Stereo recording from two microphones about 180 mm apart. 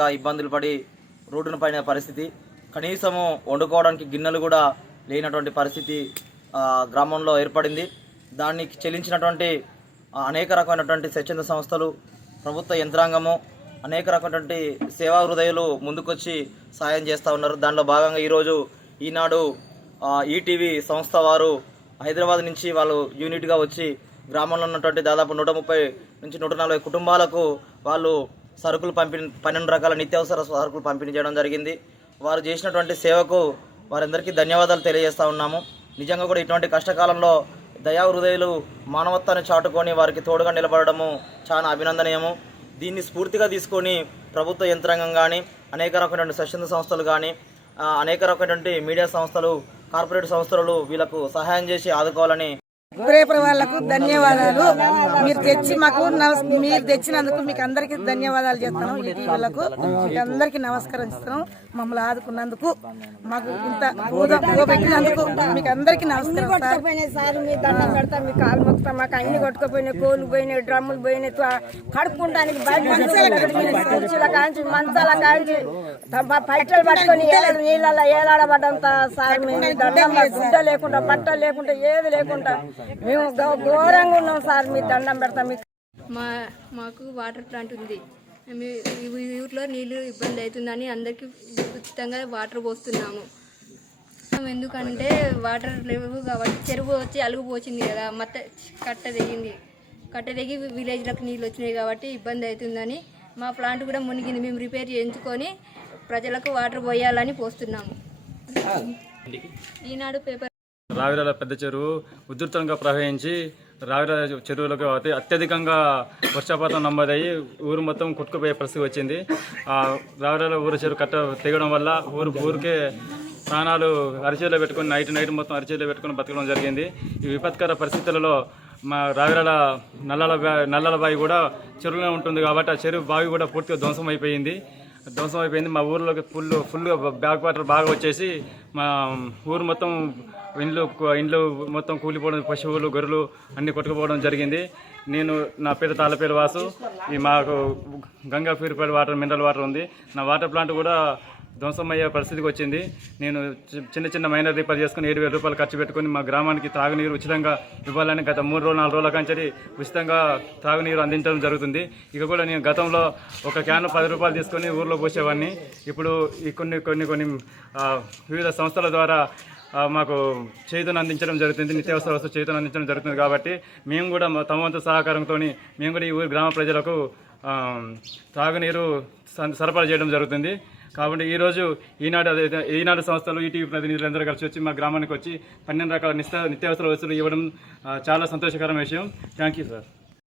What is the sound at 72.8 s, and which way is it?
Speech, 35° left (ahead or behind).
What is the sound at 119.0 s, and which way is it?
A man's voice, centre (ahead or behind).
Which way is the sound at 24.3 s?
5° left (ahead or behind).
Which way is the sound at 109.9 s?
Centre (ahead or behind).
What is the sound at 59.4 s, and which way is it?
A man's voice, 5° left (ahead or behind).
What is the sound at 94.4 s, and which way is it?
Speech, 5° left (ahead or behind).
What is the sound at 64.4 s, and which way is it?
Speech, 35° right (ahead or behind).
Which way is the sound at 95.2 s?
Centre (ahead or behind).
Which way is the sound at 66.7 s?
35° right (ahead or behind).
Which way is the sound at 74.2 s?
Centre (ahead or behind).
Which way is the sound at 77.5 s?
5° left (ahead or behind).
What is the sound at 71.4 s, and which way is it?
Speech, 5° left (ahead or behind).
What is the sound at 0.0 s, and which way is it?
A man's voice, centre (ahead or behind).